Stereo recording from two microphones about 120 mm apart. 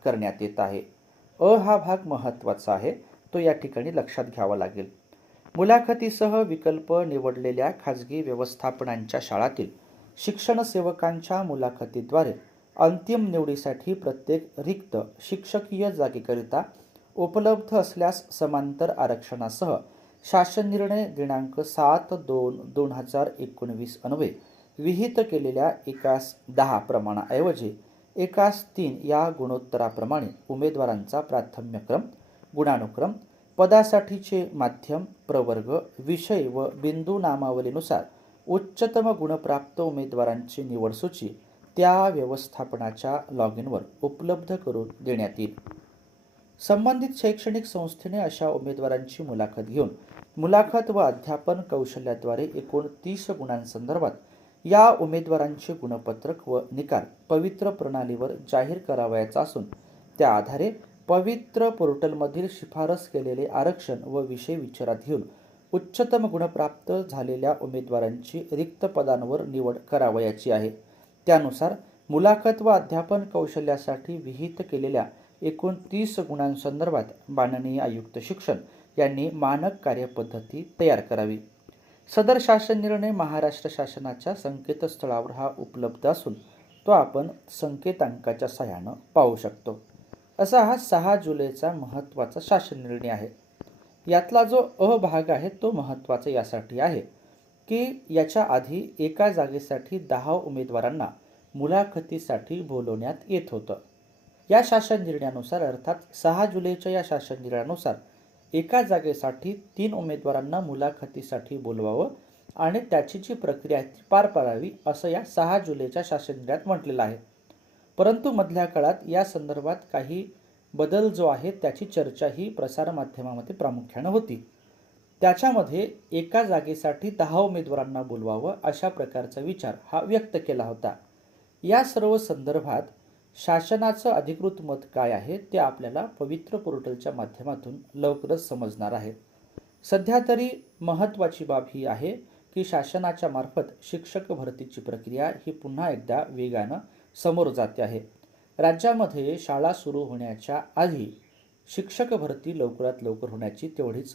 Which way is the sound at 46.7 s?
70° right (ahead or behind).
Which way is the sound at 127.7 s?
50° right (ahead or behind).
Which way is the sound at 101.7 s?
20° right (ahead or behind).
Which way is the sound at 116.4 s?
40° right (ahead or behind).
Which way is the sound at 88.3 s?
30° right (ahead or behind).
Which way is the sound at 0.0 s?
25° right (ahead or behind).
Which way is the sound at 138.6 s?
30° right (ahead or behind).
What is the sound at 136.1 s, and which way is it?
Speech, 45° right (ahead or behind).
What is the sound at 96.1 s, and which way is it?
Speech, 25° right (ahead or behind).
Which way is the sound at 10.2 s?
25° right (ahead or behind).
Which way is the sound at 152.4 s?
55° right (ahead or behind).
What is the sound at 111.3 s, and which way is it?
Speech, 45° right (ahead or behind).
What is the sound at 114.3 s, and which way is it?
Speech, 40° right (ahead or behind).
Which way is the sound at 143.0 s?
25° right (ahead or behind).